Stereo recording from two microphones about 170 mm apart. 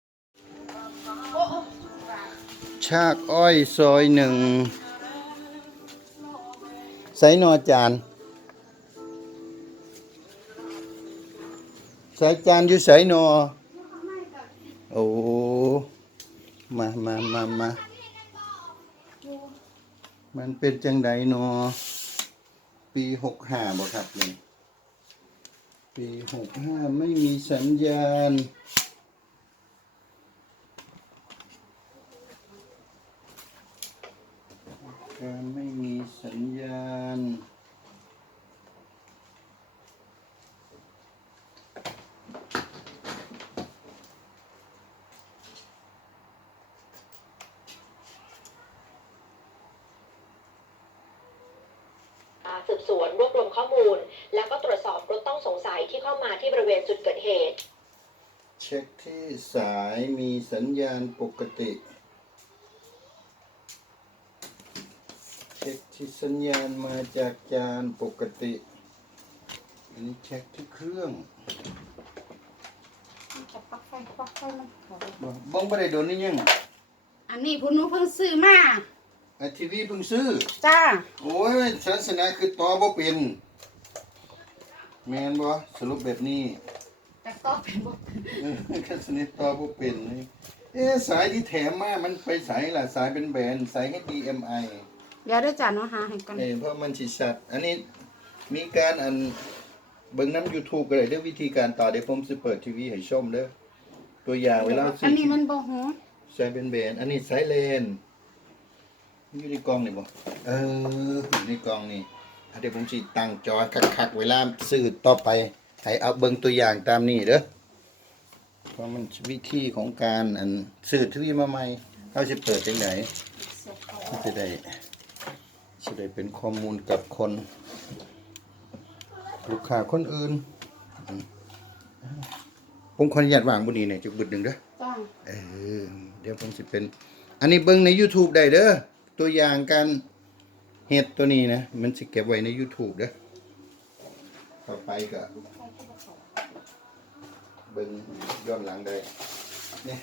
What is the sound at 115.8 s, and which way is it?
Speech, 15° left (ahead or behind).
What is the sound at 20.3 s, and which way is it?
Speech, 20° left (ahead or behind).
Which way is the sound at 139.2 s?
50° left (ahead or behind).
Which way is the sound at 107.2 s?
50° left (ahead or behind).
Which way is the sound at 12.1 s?
25° left (ahead or behind).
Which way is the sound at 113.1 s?
40° left (ahead or behind).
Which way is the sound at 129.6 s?
10° right (ahead or behind).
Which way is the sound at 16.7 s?
15° left (ahead or behind).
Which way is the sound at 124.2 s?
15° right (ahead or behind).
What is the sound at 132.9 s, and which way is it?
Speech, 15° left (ahead or behind).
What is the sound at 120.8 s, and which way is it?
Speech, 15° right (ahead or behind).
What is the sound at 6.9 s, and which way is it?
Speech, 20° left (ahead or behind).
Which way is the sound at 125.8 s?
5° right (ahead or behind).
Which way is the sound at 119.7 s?
15° left (ahead or behind).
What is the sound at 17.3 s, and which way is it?
Speech, centre (ahead or behind).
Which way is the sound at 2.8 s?
5° right (ahead or behind).